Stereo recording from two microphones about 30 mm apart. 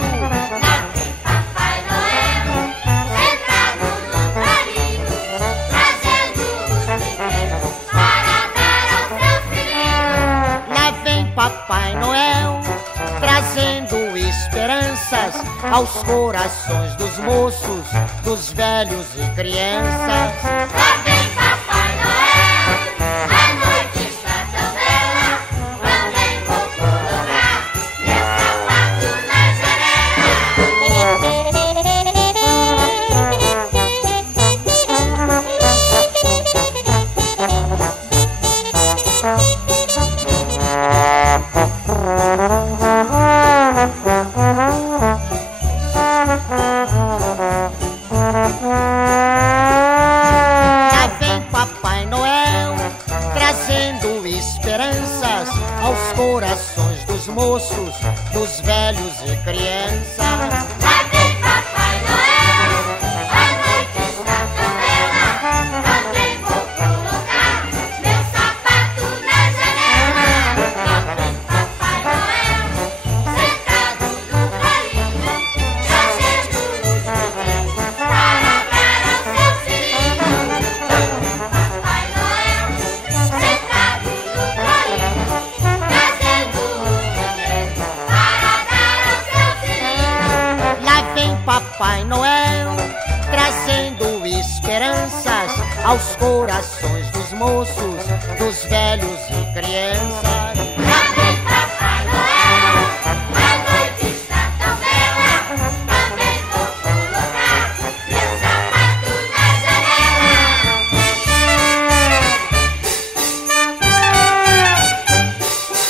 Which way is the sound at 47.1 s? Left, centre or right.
Left.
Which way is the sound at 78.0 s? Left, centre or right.
Left.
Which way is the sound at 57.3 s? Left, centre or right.
Left.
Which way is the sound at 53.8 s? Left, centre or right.
Left.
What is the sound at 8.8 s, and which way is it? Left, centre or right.
Music, left.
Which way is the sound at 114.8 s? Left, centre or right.
Left.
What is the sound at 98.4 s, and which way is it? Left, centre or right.
Music, left.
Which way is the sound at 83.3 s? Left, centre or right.
Left.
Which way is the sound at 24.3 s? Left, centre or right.
Left.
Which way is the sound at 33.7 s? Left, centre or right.
Left.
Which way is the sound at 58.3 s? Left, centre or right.
Left.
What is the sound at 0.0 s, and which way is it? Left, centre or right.
Jingle bell, left.